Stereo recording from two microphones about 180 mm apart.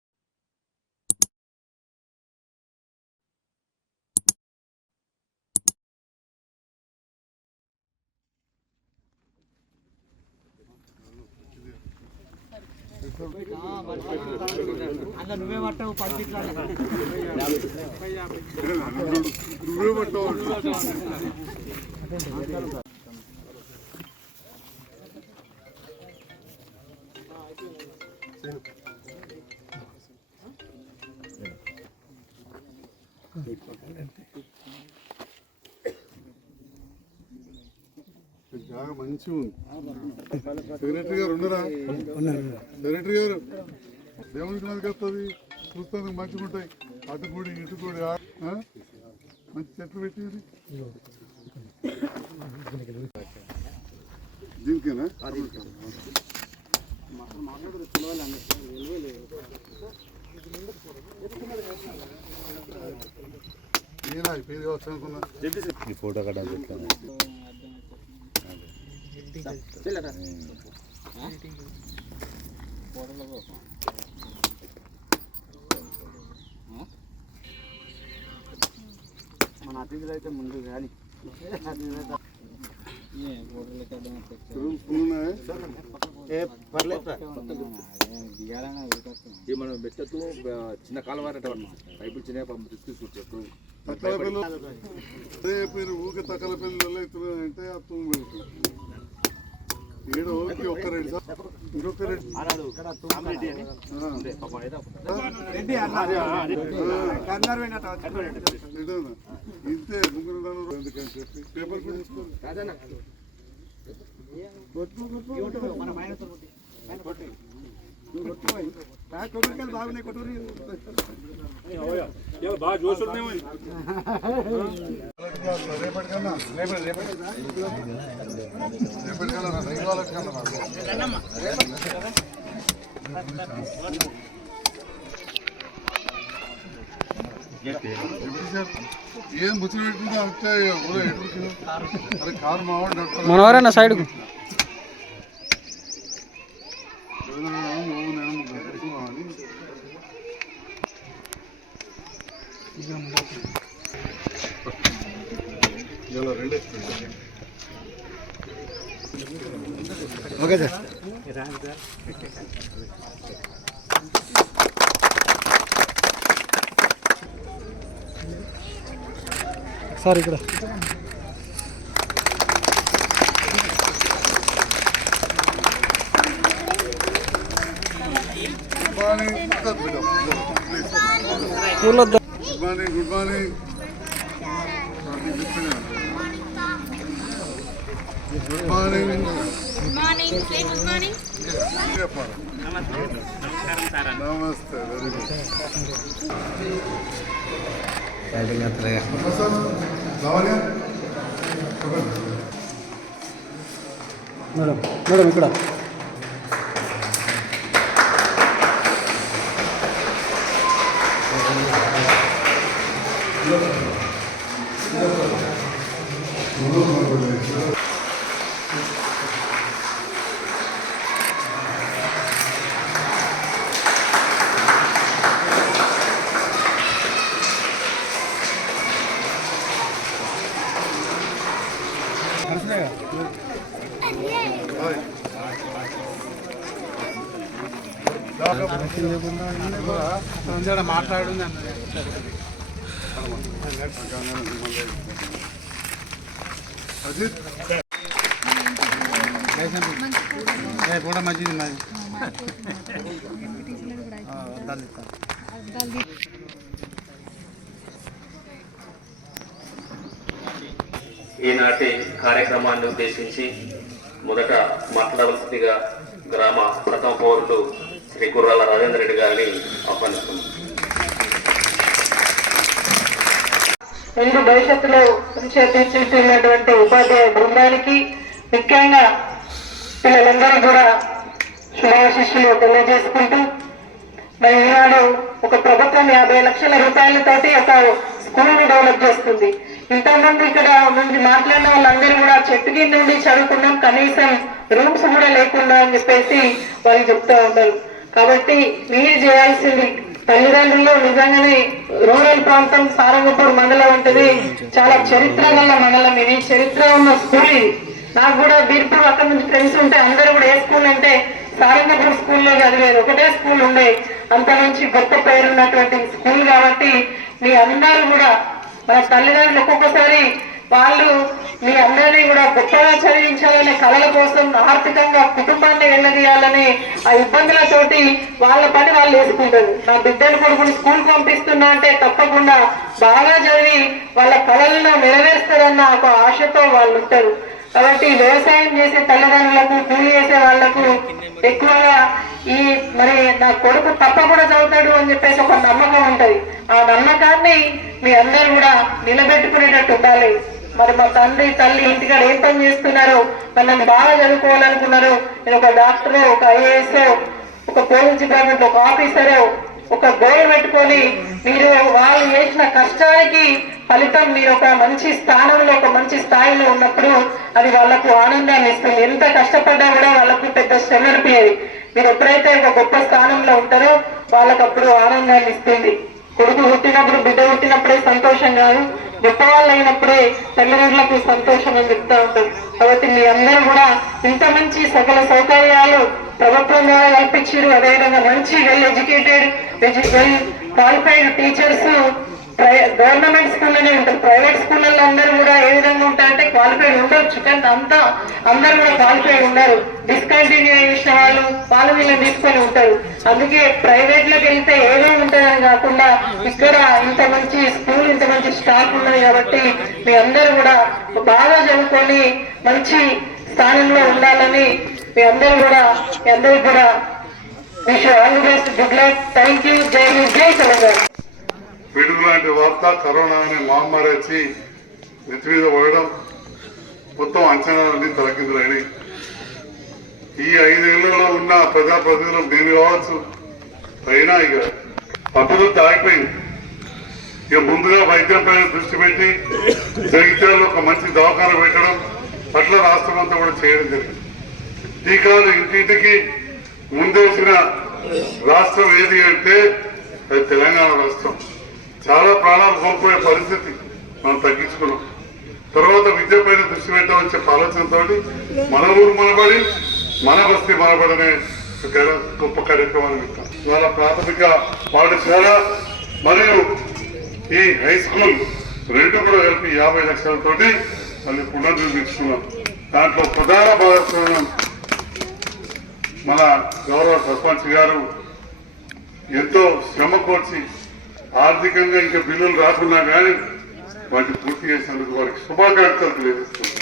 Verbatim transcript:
అలా నువ్వే పట్టావు పంచిట్లా నువ్వే పట్టావు జాగా మంచిగా ఉంది. సెక్రటరీ గారు ఉన్నారా? సెక్రటరీ గారు దేవునికి నాకు వస్తుంది చూస్తాను మంచిగా ఉంటాయి. అటుకూడి ఇటుకూడి మంచి చెట్లు పెట్టింది దీనికేనా? నేనా పేరు కావచ్చు అనుకున్నా. ఫోటో కట్టాలి మన అతిథులు అయితే ముందు కానీ మనం పెట్టచ్చు. చిన్న కాలం పైపులు చిన్న తీసుకొచ్చారు. తక్కల పిల్లలు ఊకే తక్కల పిల్లలు అవుతున్నాయంటే ఆ తూము పెడుతుంది. ఏడో ఒక్క రెడ్డి ఇంకొక రెడ్డి ఇంతే ముగ్గురు ఎందుకని చెప్పి పేపర్ కూడా తీసుకోండి. బాగున్నాయి కొట్టూరి బాగా చూస్తున్నాయి. రేపటికన్నా రేపటి రేపటి రేపటికన్నా రైతు వాళ్ళకి కన్నా ఏం ముచ్చట పెట్టుకుంటే అంటే అరే కారు మావాడు మనవరన్నా సైడ్కు ఓకే సార్. సార్ ఇక్కడ good morning good morning good morning నమస్తే వెరీ గుడ్. మేడం మేడం ఇక్కడ మాట్లాడు కూడా మంచిది మాది ఈనాటి కార్యక్రమాన్ని ఉద్దేశించి మొదట మాట్లాడవలసిందిగా గ్రామ ప్రథమ పౌరులు శ్రీ గుర్రాల రాజేంద్ర రెడ్డి గారిని ఆహ్వానిస్తున్నాం. మీరు భవిష్యత్తులో తీర్చిదిద్దినటువంటి ఉపాధ్యాయ బృందానికి ముఖ్యంగా పిల్లలందరూ కూడా శుభాశిష్యులు తెలియజేసుకుంటూ మరి ఈనాడు ఒక ప్రభుత్వం యాభై లక్షల రూపాయలతోటి ఒక స్కూల్ని డెవలప్ చేస్తుంది. ఇంతకుముందు ఇక్కడ ముందు మాట్లాడిన వాళ్ళందరూ కూడా చెట్టు కింద నుండి చదువుకున్నాం, కనీసం రూమ్స్ కూడా లేకుండా అని చెప్పేసి వాళ్ళు చెప్తూ ఉంటారు. కాబట్టి మీరు చేయాల్సింది తల్లిదండ్రులు నిజంగానే రూరల్ ప్రాంతం సారంగపూర్ మండలం ఉంటుంది, చాలా చరిత్ర గల మండలం ఇది, చరిత్ర ఉన్న స్కూల్ ఇది. నాకు కూడా బీర్పూర్ అక్కడ నుంచి ఫ్రెండ్స్ ఉంటే అందరూ కూడా ఏ స్కూల్ అంటే సారంగపూర్ స్కూల్లో చదివేది, ఒకటే స్కూల్ ఉండే, అంత నుంచి గొప్ప పేరున్నటువంటి స్కూల్. కాబట్టి మీ అందరూ కూడా మన తల్లిదండ్రులు ఒక్కొక్కసారి వాళ్ళు మీ అందరినీ కూడా గొప్పగా చదివించాలనే కళల కోసం ఆర్థికంగా కుటుంబాన్ని వెళ్ళదీయాలని ఆ ఇబ్బందులతోటి వాళ్ళ పని వాళ్ళు వేసుకుంటారు. నా బిడ్డలు కొడుకుని స్కూల్ పంపిస్తున్నా అంటే తప్పకుండా బాగా చదివి వాళ్ళ కళలను నెరవేరుస్తారన్న ఒక ఆశతో వాళ్ళు ఉంటారు. కాబట్టి వ్యవసాయం చేసే తల్లిదండ్రులకు, కూలి చేసే వాళ్లకు ఎక్కువగా ఈ మరి నా కొడుకు తప్పకుండా చదువుతాడు అని చెప్పేసి ఒక నమ్మకం ఉంటది. ఆ నమ్మకాన్ని మీ అందరూ కూడా నిలబెట్టుకునేటట్టు ఉండాలి. మరి మా తండ్రి తల్లి ఇంటికాడ ఏం పని చేస్తున్నారో, మనం బాగా చదువుకోవాలనుకున్నారో, నేను ఒక డాక్టరో, ఒక ఐఏఎస్, ఒక పోలీస్ డిపార్ట్మెంట్ ఒక ఆఫీసరో ఒక గోల్ పెట్టుకొని మీరు వాళ్ళు చేసిన కష్టానికి ఫలితం మీరు ఒక మంచి స్థానంలో ఒక మంచి స్థాయిలో ఉన్నప్పుడు అది వాళ్ళకు ఆనందాన్ని ఇస్తుంది. ఎంత కష్టపడ్డా కూడా వాళ్ళకు పెద్ద శ్రమ అనిపించేది. మీరు ఎప్పుడైతే ఒక గొప్ప స్థానంలో ఉంటారో వాళ్ళకు అప్పుడు ఆనందాన్ని ఇస్తుంది. కొడుకు పుట్టినప్పుడు, బిడ్డ పుట్టినప్పుడే సంతోషం కాదు, గొప్ప వాళ్ళు అయినప్పుడే తల్లిదండ్రులకు సంతోషం అని చెప్తా ఉంటారు. కాబట్టి మీ అందరూ కూడా ఇంత మంచి సకల సౌకర్యాలు ప్రభుత్వం ద్వారా కల్పించారు. అదేవిధంగా మంచి well educated well qualified teachers government స్కూల్లోనే ఉంటారు. ప్రైవేట్ స్కూళ్ళల్లో అందరూ కూడా ఏ విధంగా ఉంటారంటే క్వాలిఫైడ్ ఉండొచ్చు, కానీ అంతా అందరూ కూడా క్వాలిఫైడ్ ఉన్నారు. డిస్కంటిన్యూ చేసిన వాళ్ళు వాళ్ళు వీళ్ళని తీసుకొని ఉంటారు. అందుకే ప్రైవేట్ లోకి వెళ్తే ఏదో ఉంటుందని కాకుండా ఇక్కడ ఇంత మంచి స్కూల్, ఇంత మంచి స్టాఫ్ ఉన్నది. కాబట్టి మీ అందరూ కూడా బాగా చదువుకొని మంచి స్థానంలో ఉండాలని మీ అందరూ కూడా మీ అందరూ కూడా wish all the best, good luck, thank you, జై హింద్, జై తెలంగాణ. పిడుగు లాంటి వార్త, కరోనా అనే మహమ్మారి వచ్చి నెత్తి మీద పడడం, మొత్తం అంచనాలన్నీ తలకిందులైనవి. ఈ ఐదేళ్లలో ఉన్న ప్రజాప్రతినిధులు నేను కావచ్చు అయినా ఇక అభివృద్ధి ఆగిపోయింది. ఇక ముందుగా వైద్యం పైన దృష్టి పెట్టి జగిత్యాలలో ఒక మంచి దవాఖాన పెట్టడం పట్ల రాష్ట్రం అంతా కూడా చేయడం జరిగింది. టీకాలు ఇంటింటికి ముందేసిన రాష్ట్రం ఏది అంటే అది తెలంగాణ రాష్ట్రం. చాలా ప్రాణాలు కోల్పోయే పరిస్థితి మనం తగ్గించుకున్నాం. తర్వాత విద్య పైన దృష్టి పెట్టామని చెప్పే ఆలోచనతో మన ఊరు మనబడి మన బస్తీ మనబడనే గొప్ప కార్యక్రమాన్ని పెట్టాం. వాళ్ళ ప్రాథమిక పాఠశాల మరియు ఈ హై స్కూల్ రెండు కూడా కలిపి యాభై లక్షలతోటి మళ్ళీ పునర్నిర్మించుకున్నాం. దాంట్లో ప్రధాన భాగస్వామ్యం మన గౌరవ సర్పంచ్ గారు ఎంతో శ్రమ కోర్చి ఆర్థికంగా ఇంకా బిల్లులు రాకున్నా కానీ వాటిని పూర్తి చేసినందుకు వారికి శుభాకాంక్షలు తెలియజేస్తున్నారు.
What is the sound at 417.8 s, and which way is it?
A man's voice, 70° left (ahead or behind).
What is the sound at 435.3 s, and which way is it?
A man's voice, 65° left (ahead or behind).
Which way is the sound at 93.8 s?
20° left (ahead or behind).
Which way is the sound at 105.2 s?
20° right (ahead or behind).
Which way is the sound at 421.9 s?
75° left (ahead or behind).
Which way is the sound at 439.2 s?
25° left (ahead or behind).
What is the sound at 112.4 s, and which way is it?
Speech, 70° right (ahead or behind).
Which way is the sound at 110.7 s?
60° right (ahead or behind).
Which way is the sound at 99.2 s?
Centre (ahead or behind).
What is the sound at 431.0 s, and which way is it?
A man's voice, 65° left (ahead or behind).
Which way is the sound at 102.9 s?
10° right (ahead or behind).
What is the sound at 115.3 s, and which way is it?
Speech, 45° right (ahead or behind).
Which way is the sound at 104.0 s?
15° left (ahead or behind).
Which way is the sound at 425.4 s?
70° left (ahead or behind).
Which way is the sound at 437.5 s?
70° left (ahead or behind).